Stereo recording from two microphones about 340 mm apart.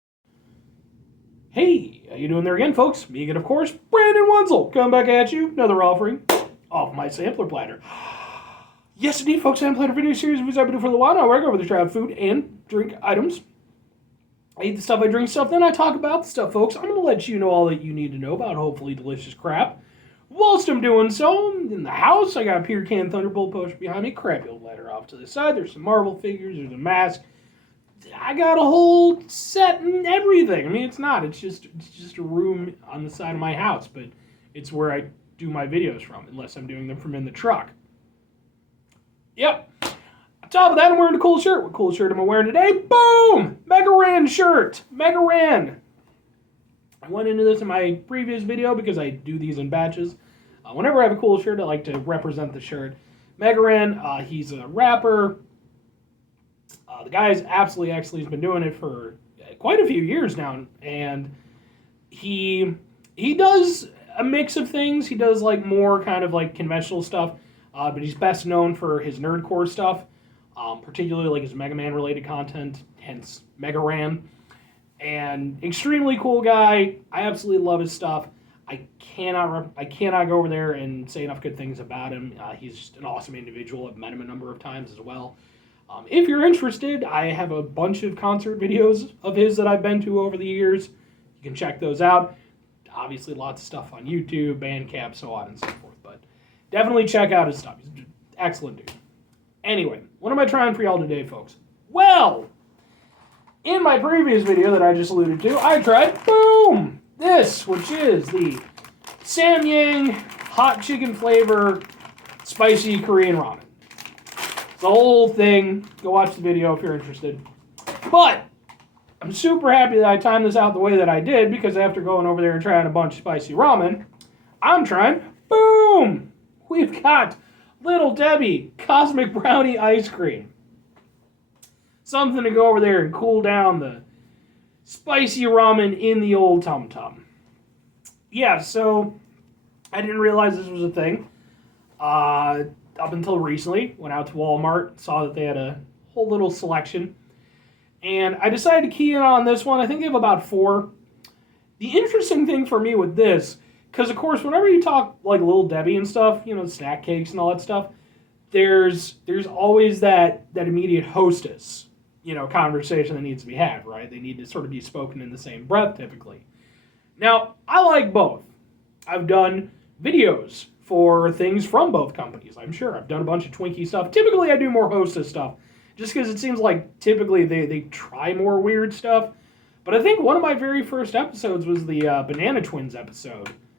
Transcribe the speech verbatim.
Hey, how you doing there again, folks? Me again, of course, Brandon Wenzel, coming back at you, another offering of my sampler platter. Yes, indeed, folks, sampler platter video series I've been doing for a little while now, where I go over the trap food and drink items. I eat the stuff, I drink stuff, then I talk about the stuff, folks. I'm going to let you know all that you need to know about hopefully delicious crap. Whilst I'm doing so, in the house, I got a Peter Can Thunderbolt poster behind me, crappy old ladder off to the side. There's some Marvel figures, there's a mask. I got a whole set and everything. I mean, it's not. It's just it's just a room on the side of my house, but it's where I do my videos from, unless I'm doing them from in the truck. Yep. On top of that, I'm wearing a cool shirt. What cool shirt am I wearing today? Boom! Mega Ran shirt. Mega Ran. I went into this in my previous video because I do these in batches. Uh, whenever I have a cool shirt, I like to represent the shirt. Mega Ran, uh, he's a rapper. Uh, the guy is absolutely excellent. He's been doing it for quite a few years now, and he he does a mix of things. He does like more kind of like conventional stuff, uh, but he's best known for his nerdcore stuff, um, particularly like his Mega Man related content, hence Mega Ran. And extremely cool guy. I absolutely love his stuff. I cannot I cannot go over there and say enough good things about him. Uh, he's just an awesome individual. I've met him a number of times as well. Um, if you're interested, I have a bunch of concert videos of his that I've been to over the years. You can check those out. Obviously, lots of stuff on YouTube, Bandcamp, so on and so forth. But definitely check out his stuff. He's an excellent dude. Anyway, what am I trying for y'all today, folks? Well, in my previous video that I just alluded to, I tried, boom, this, which is the Samyang hot chicken flavor spicy Korean ramen. The whole thing. Go watch the video if you're interested. But I'm super happy that I timed this out the way that I did, because after going over there and trying a bunch of spicy ramen, I'm trying, boom, we've got Little Debbie Cosmic Brownie Ice Cream. Something to go over there and cool down the spicy ramen in the old Tum Tum. Yeah, so I didn't realize this was a thing. Uh... Up until recently, went out to Walmart, saw that they had a whole little selection, and I decided to key in on this one. I think they have about four. The interesting thing for me with this, because of course, whenever you talk like Little Debbie and stuff, you know, snack cakes and all that stuff, there's there's always that that immediate hostess, you know, conversation that needs to be had, right? They need to sort of be spoken in the same breath, typically. Now, I like both. I've done videos for things from both companies, I'm sure. I've done a bunch of Twinkie stuff. Typically, I do more Hostess stuff, just because it seems like typically they, they try more weird stuff. But I think one of my very first episodes was the uh, Banana Twins episode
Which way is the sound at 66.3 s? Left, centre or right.
Centre.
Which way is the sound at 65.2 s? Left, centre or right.
Centre.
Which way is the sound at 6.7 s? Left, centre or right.
Centre.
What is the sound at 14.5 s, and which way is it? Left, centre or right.
Speech, centre.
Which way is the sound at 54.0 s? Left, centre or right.
Centre.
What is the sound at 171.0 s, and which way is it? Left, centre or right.
Speech, centre.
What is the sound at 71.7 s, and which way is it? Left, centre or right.
Speech, centre.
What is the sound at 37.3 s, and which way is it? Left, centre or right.
Speech, centre.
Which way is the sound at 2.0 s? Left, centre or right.
Centre.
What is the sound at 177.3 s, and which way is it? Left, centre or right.
Speech, centre.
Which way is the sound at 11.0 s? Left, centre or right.
Centre.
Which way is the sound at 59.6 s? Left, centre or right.
Centre.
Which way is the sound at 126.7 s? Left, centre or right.
Centre.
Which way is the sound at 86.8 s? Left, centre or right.
Centre.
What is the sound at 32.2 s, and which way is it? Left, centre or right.
Speech, centre.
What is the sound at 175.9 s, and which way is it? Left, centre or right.
Speech, centre.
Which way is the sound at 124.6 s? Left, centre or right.
Centre.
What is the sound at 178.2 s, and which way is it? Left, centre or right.
Speech, centre.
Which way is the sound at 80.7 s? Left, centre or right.
Centre.